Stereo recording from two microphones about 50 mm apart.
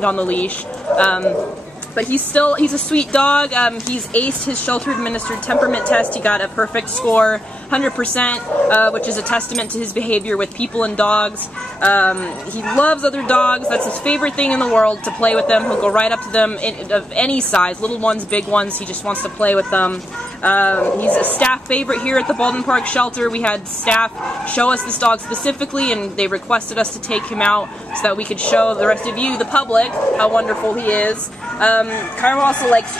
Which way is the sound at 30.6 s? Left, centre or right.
Left.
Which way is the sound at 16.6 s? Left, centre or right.
Left.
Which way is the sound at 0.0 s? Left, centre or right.
Left.